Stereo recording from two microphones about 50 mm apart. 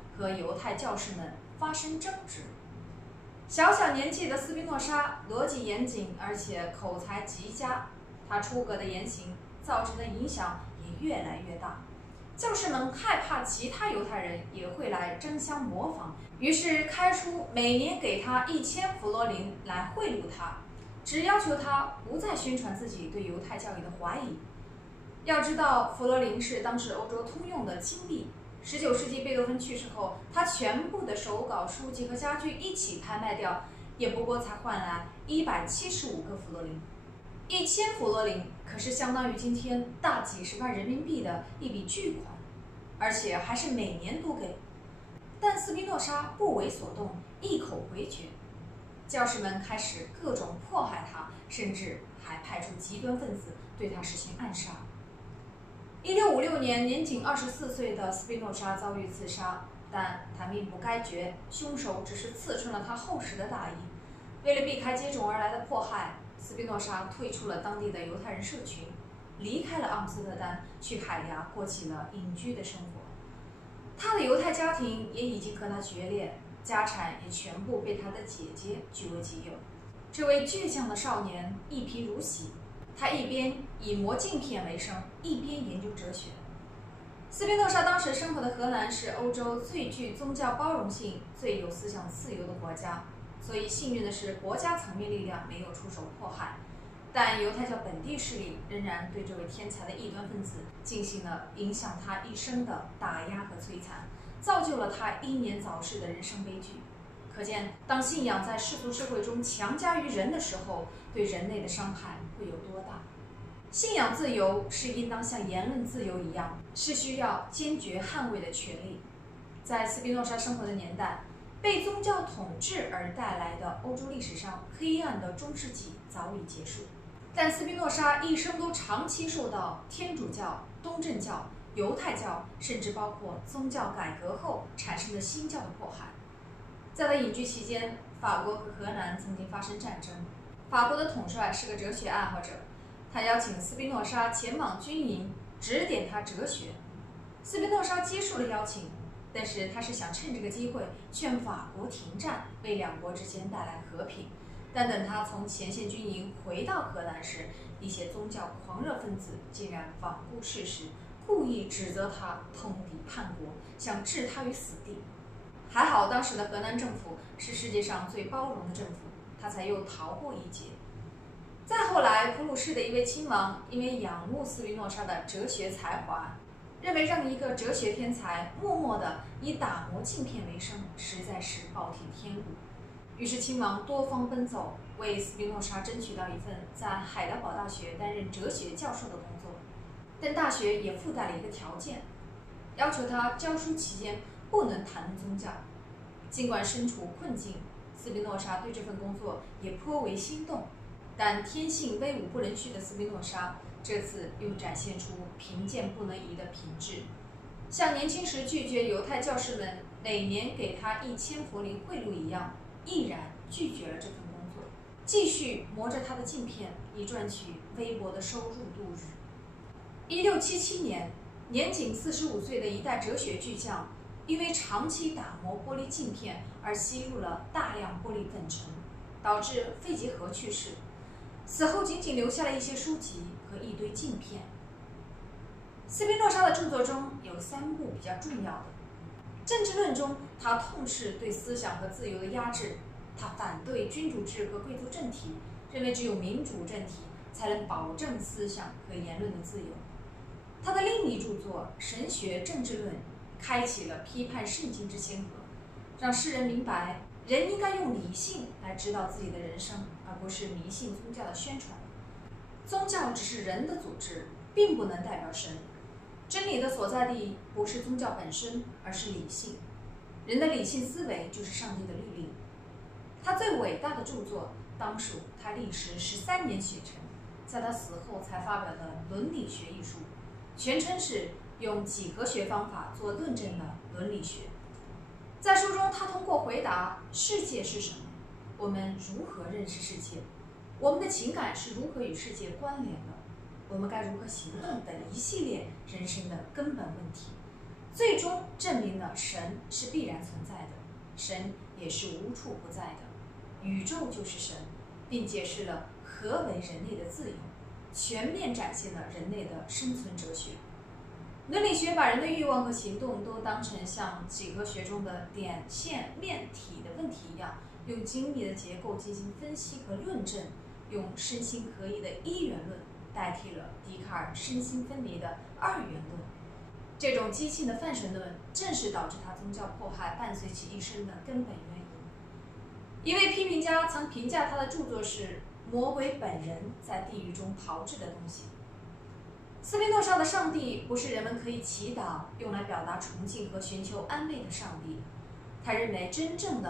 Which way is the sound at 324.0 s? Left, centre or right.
Centre.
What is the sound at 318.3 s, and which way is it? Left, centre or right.
A woman's voice, centre.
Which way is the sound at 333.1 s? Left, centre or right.
Centre.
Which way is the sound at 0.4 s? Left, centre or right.
Centre.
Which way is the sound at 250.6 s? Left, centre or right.
Centre.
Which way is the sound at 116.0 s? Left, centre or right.
Centre.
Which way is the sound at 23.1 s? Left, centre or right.
Centre.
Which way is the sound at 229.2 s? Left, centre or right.
Centre.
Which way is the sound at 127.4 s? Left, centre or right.
Centre.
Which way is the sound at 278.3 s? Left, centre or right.
Centre.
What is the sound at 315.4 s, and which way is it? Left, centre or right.
A woman's voice, centre.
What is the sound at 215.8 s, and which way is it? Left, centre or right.
A woman's voice, centre.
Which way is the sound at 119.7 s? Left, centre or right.
Centre.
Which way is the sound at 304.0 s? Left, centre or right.
Centre.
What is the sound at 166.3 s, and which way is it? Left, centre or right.
A woman's voice, centre.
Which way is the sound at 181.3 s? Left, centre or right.
Centre.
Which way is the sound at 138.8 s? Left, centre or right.
Centre.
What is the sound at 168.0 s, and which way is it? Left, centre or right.
A woman's voice, centre.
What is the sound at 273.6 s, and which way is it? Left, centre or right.
A woman's voice, centre.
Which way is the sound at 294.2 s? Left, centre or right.
Right.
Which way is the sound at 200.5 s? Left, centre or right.
Left.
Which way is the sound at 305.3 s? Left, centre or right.
Centre.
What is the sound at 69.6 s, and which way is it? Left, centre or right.
A woman's voice, centre.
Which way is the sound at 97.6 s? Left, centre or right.
Centre.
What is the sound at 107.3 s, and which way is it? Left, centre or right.
A woman's voice, centre.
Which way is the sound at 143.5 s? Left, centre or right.
Centre.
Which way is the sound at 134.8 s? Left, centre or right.
Centre.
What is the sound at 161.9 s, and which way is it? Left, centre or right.
Speech, centre.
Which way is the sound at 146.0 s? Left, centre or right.
Centre.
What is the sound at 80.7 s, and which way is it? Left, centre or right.
A woman's voice, centre.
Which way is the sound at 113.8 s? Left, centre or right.
Centre.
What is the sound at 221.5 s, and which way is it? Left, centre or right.
A woman's voice, centre.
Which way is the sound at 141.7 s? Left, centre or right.
Centre.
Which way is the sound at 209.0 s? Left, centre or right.
Centre.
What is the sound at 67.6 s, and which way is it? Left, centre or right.
A woman's voice, centre.